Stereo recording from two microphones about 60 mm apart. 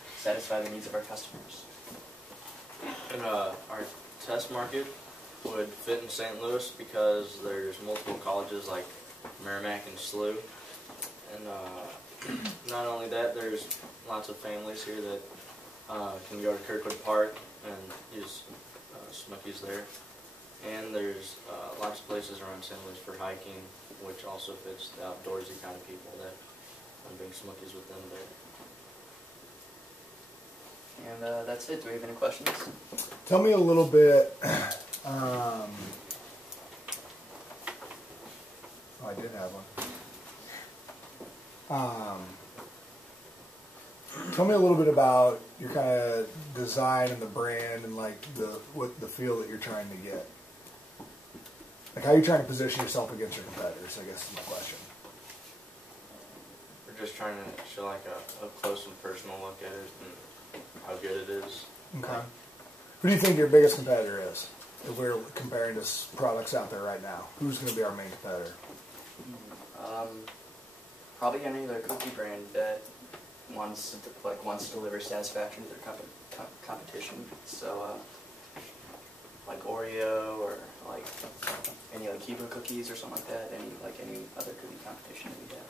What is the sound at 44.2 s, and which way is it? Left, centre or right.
Speech, left.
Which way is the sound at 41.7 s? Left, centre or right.
Left.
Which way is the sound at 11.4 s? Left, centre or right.
Centre.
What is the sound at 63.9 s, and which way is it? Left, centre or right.
Speech, left.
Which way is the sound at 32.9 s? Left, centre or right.
Left.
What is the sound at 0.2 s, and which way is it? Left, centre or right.
Speech, centre.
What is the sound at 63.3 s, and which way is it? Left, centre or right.
Speech, left.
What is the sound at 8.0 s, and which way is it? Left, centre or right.
Speech, centre.